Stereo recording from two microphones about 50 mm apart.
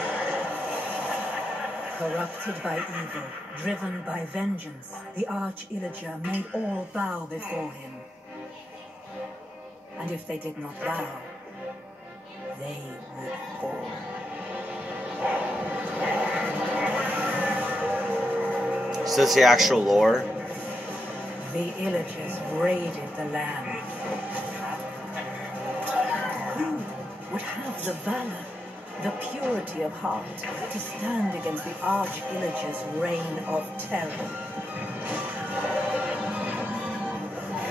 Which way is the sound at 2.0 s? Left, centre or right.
Right.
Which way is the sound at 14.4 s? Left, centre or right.
Right.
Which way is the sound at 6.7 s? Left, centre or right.
Right.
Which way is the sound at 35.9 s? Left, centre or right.
Right.